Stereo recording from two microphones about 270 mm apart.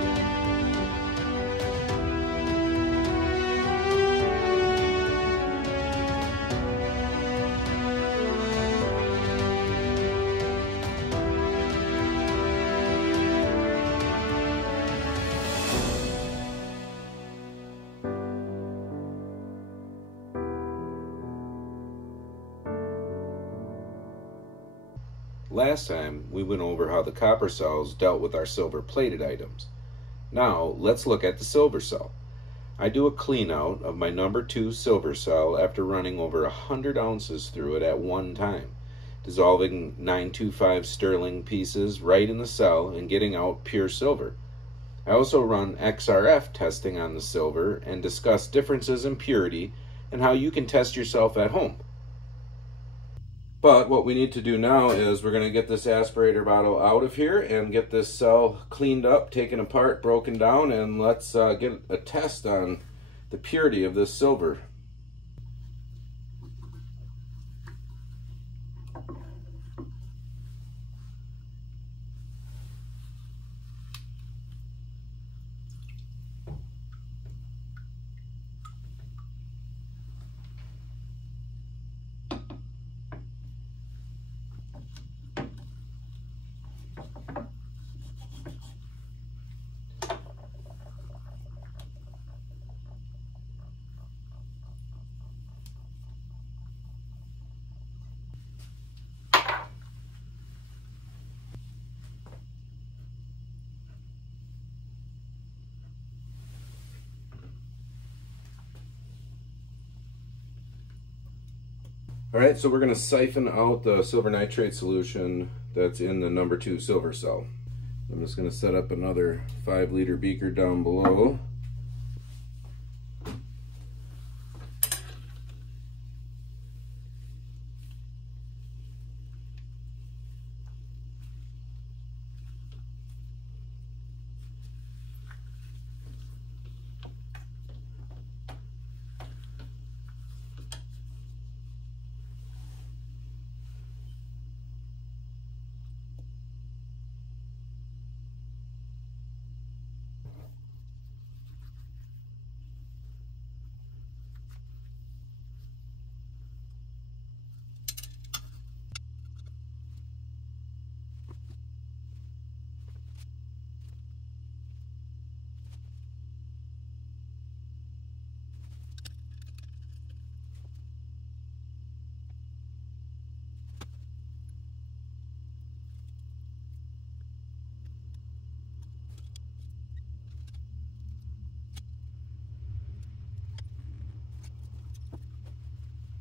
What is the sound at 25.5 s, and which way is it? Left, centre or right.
Speech, left.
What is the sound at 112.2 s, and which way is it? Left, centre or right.
Speech, left.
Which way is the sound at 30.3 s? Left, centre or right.
Left.